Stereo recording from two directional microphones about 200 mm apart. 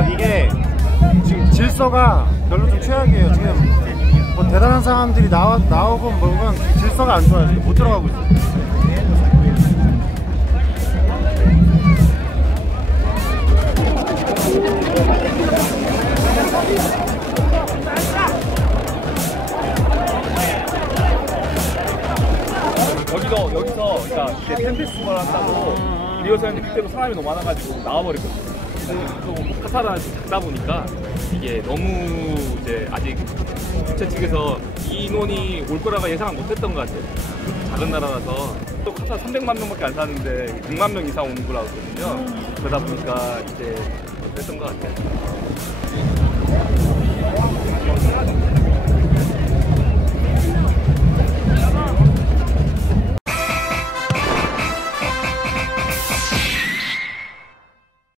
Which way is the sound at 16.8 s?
Centre (ahead or behind).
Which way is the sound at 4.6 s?
15° left (ahead or behind).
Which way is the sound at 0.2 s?
Centre (ahead or behind).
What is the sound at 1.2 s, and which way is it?
Speech, 5° left (ahead or behind).